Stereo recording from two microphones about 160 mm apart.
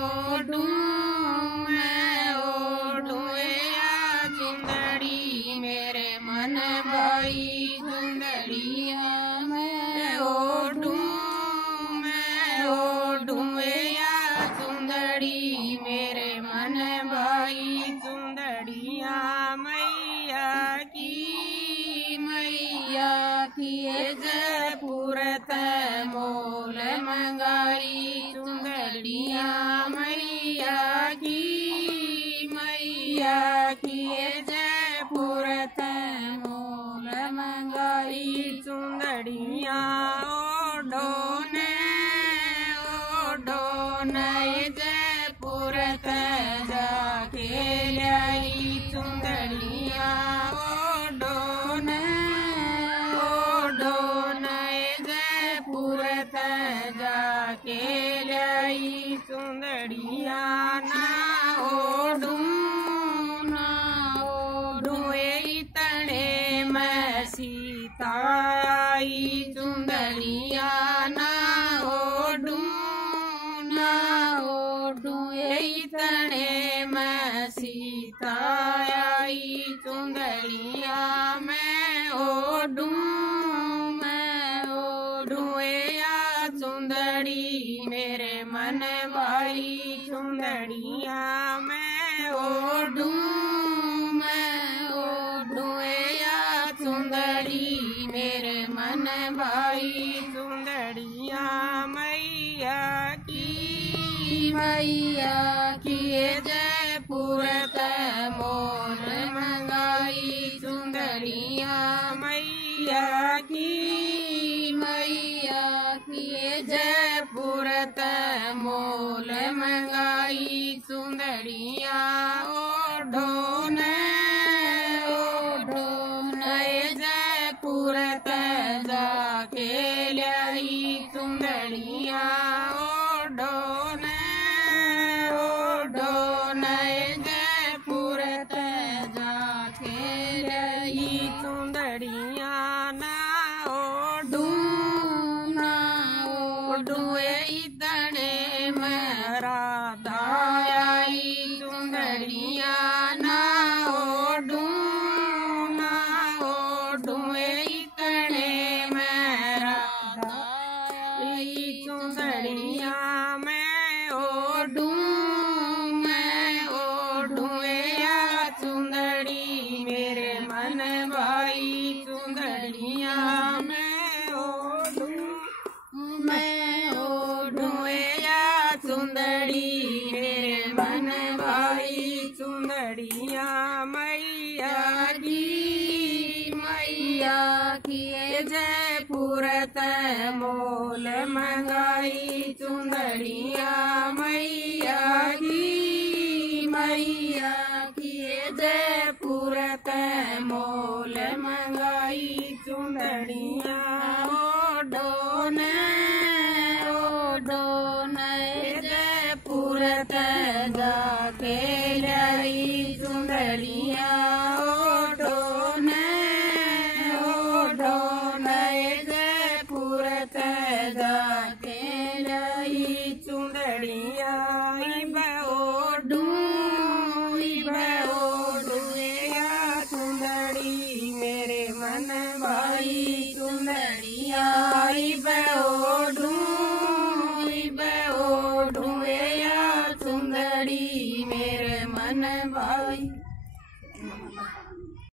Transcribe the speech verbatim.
ओढ़ू मैं ओढ़ू या चुंदड़ी मेरे मन भाई चुंदड़िया मैं ओढ़ू मैं ओढ़ू या चुंदड़ी मेरे मन भाई चुंदड़िया मैया की मैया की जयपुर ते मोल मंगाई चुंदड़िया मैया की मैया की जयपुर ते मोल मंगाई चुंदड़िया ओढ़ो ने ओढ़ो ने जयपुर ते जाके लाई चुंदड़िया ओढ़ो ने ओढ़ो ने जयपुर ते जाके लाई चुंदड़िया ना ओढ़ू ना ओढ़ू इतने मैं सीता आई चुंदड़िया ना ओढ़ू ना ओढ़ू इतने मैं सीता आई चुंदड़िया मैं ओढ़ू मैं ओढ़ू या चुंदड़ी मेरे मन भाई चुंदड़िया मैं ओढ़ू मैं ओढ़ू या चुंदड़ी मेरे मन भाई चुंदड़िया मैया की मैया की जयपुर ते मोल मंगाई चुंदड़िया मैया की मैया की जयपुर ते मोल मंगाई चुंदड़िया ओढ़ो ने ओढ़ो ने जयपुर ते जाके लाई चुंदड़िया ओढ़ो ने ओढ़ो ने जयपुर ते जाके लाई चुंदड़िया ना ओढ़ू ना ओढ़ू इतने मैं राधा आई चुंदड़िया ना ओढ़ू ना ओढ़ू इतने मैं राधा आई चुंदड़िया मैं ओढ़ू मैं ओढ़ू या चुंदड़ी मेरे मन भाई चुंदड़िया मैं ओढ़ू मैं ओढ़ू या चुंदड़ी मेरे मन भाई चुंदड़िया मैया की मैया की जयपुर ते मोल मंगाई चुंदड़िया मैया की मैया की जयपुर ते मोल मंगाई चुंदड़िया ओढ़ो ने ओढ़ो ने जयपुर ते जाके लाई चुंदड़िया ओढ़ो ने ओढ़ो ने जयपुर ते जाके लाई चुंदड़िया ओढ़ू ओढ़ू या चुंदड़ी मेरे मन भाई चुंदड़िया ओढ़ू ओढ़ू या चुंदड़ी मेरे मन भाई।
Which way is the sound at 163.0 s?
15° right (ahead or behind).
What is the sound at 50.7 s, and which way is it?
Mantra, centre (ahead or behind).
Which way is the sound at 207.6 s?
40° right (ahead or behind).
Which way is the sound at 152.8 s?
Centre (ahead or behind).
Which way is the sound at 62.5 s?
75° right (ahead or behind).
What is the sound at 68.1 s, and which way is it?
Female singing, 5° left (ahead or behind).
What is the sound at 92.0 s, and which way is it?
Mantra, centre (ahead or behind).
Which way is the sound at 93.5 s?
75° right (ahead or behind).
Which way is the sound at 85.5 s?
Centre (ahead or behind).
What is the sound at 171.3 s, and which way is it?
Mantra, centre (ahead or behind).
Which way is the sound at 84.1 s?
75° right (ahead or behind).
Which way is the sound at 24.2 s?
Centre (ahead or behind).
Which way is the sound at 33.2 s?
Centre (ahead or behind).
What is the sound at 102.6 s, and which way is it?
Music, centre (ahead or behind).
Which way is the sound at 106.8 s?
Centre (ahead or behind).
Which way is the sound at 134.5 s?
Centre (ahead or behind).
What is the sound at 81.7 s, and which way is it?
Mantra, centre (ahead or behind).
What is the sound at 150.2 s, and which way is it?
Mantra, centre (ahead or behind).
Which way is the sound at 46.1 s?
20° right (ahead or behind).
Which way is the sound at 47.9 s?
Centre (ahead or behind).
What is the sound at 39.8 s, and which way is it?
Music, 20° right (ahead or behind).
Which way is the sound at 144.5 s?
70° right (ahead or behind).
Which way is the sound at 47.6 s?
20° right (ahead or behind).